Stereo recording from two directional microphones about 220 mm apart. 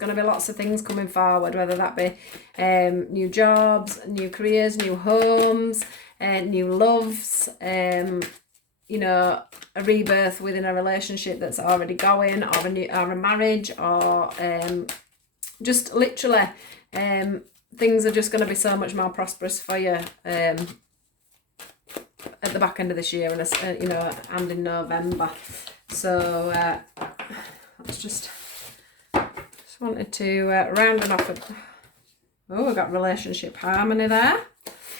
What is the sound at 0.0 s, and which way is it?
Speech, 45° left (ahead or behind).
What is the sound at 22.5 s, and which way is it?
Speech, 50° left (ahead or behind).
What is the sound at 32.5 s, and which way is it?
Speech, 50° left (ahead or behind).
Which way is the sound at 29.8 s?
50° left (ahead or behind).